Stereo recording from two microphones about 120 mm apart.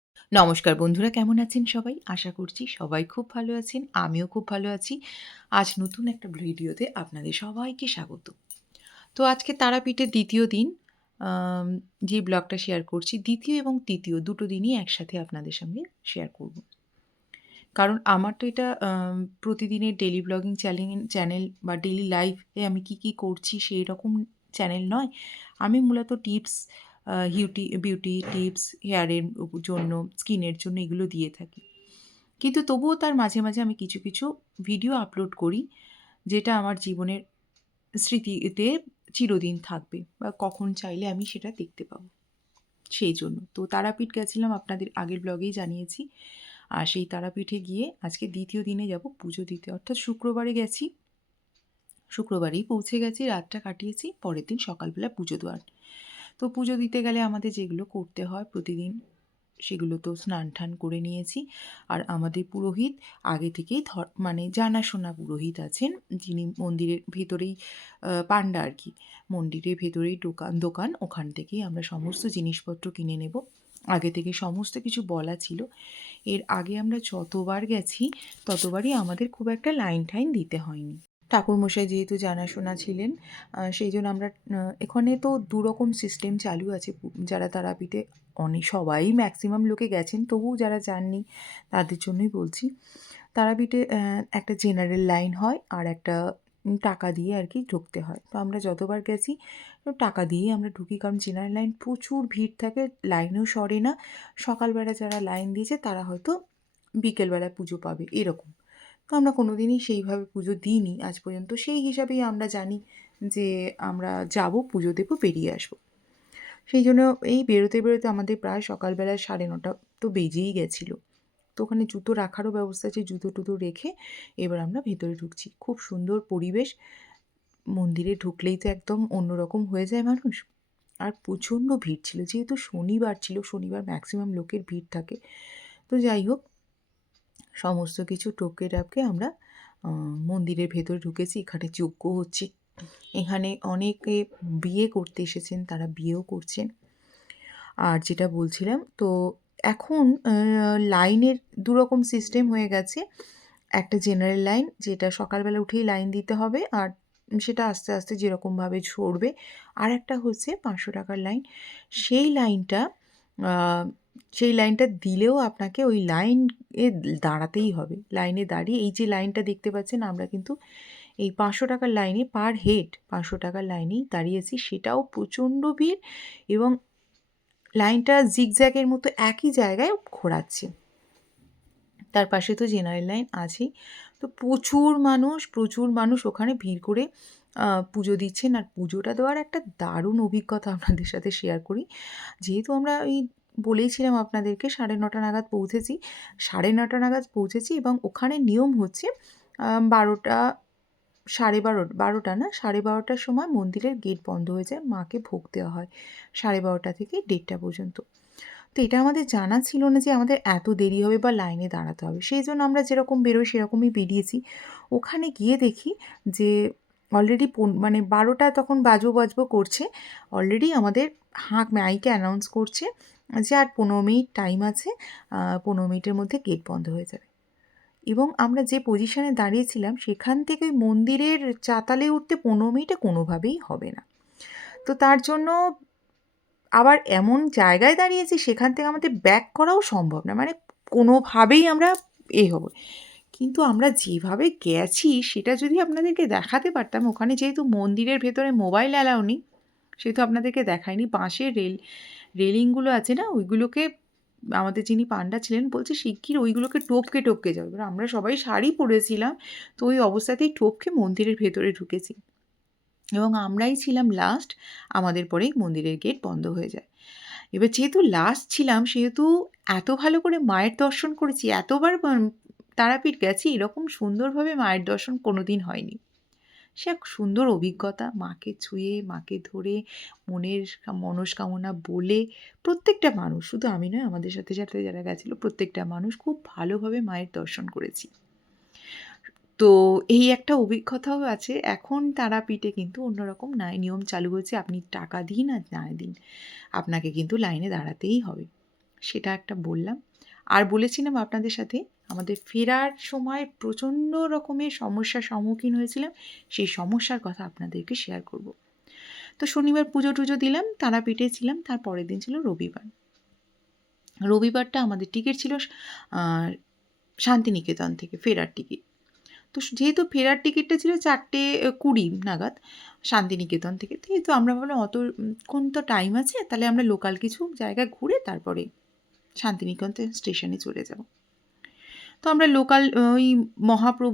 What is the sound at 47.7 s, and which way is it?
Speech, 20° left (ahead or behind).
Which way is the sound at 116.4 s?
35° left (ahead or behind).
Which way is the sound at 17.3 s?
25° left (ahead or behind).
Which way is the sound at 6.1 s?
30° left (ahead or behind).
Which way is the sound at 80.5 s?
30° left (ahead or behind).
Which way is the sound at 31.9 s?
15° left (ahead or behind).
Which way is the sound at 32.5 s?
25° left (ahead or behind).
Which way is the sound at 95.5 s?
35° left (ahead or behind).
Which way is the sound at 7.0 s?
10° left (ahead or behind).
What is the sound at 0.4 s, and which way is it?
Speech, 20° left (ahead or behind).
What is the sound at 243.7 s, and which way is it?
Speech, 35° left (ahead or behind).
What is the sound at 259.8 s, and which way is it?
Speech, 20° right (ahead or behind).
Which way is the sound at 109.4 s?
30° left (ahead or behind).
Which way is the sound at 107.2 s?
35° left (ahead or behind).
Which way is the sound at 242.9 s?
45° left (ahead or behind).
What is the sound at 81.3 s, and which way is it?
Speech, 45° left (ahead or behind).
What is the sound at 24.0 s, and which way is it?
A woman's voice, 20° left (ahead or behind).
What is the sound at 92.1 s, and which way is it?
Speech, 45° left (ahead or behind).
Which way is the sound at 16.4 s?
30° left (ahead or behind).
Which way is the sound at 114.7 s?
35° left (ahead or behind).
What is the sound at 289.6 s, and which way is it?
Speech, 10° right (ahead or behind).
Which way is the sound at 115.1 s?
25° left (ahead or behind).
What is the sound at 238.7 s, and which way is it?
Speech, 35° left (ahead or behind).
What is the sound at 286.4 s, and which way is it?
Speech, 10° right (ahead or behind).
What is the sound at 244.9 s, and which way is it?
Speech, 5° right (ahead or behind).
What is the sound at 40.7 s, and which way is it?
Speech, centre (ahead or behind).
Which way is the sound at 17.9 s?
5° left (ahead or behind).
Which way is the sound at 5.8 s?
20° left (ahead or behind).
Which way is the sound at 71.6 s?
15° left (ahead or behind).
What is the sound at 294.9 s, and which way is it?
Speech, 10° left (ahead or behind).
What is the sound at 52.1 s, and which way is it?
Speech, 20° left (ahead or behind).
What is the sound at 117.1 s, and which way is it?
Speech, 30° left (ahead or behind).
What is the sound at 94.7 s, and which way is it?
Speech, 30° left (ahead or behind).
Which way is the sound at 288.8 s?
5° right (ahead or behind).